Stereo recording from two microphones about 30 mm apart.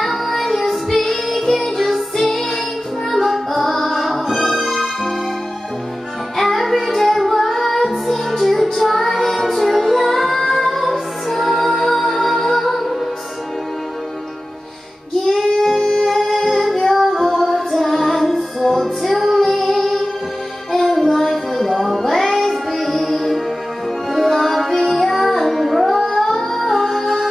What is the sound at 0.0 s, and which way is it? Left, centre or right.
Child singing, centre.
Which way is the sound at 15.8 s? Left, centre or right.
Centre.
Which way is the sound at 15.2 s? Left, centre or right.
Centre.